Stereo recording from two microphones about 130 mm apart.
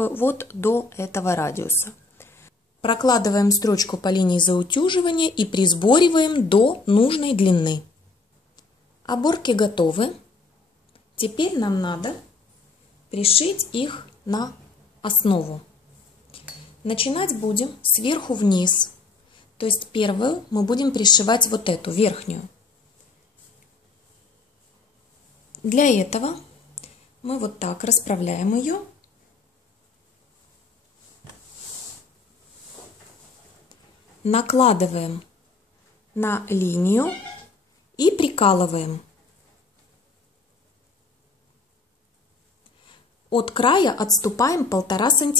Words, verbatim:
вот до этого радиуса. Прокладываем строчку по линии заутюживания и присбориваем до нужной длины. Оборки готовы. Теперь нам надо пришить их на основу. Начинать будем сверху вниз. То есть первую мы будем пришивать вот эту верхнюю. Для этого мы вот так расправляем ее. Накладываем на линию и прикалываем. От края отступаем полтора сантиметра.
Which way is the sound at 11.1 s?
40° left (ahead or behind).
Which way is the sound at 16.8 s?
45° left (ahead or behind).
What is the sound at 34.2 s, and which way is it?
Speech, 50° left (ahead or behind).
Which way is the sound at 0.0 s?
15° left (ahead or behind).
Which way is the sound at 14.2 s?
30° left (ahead or behind).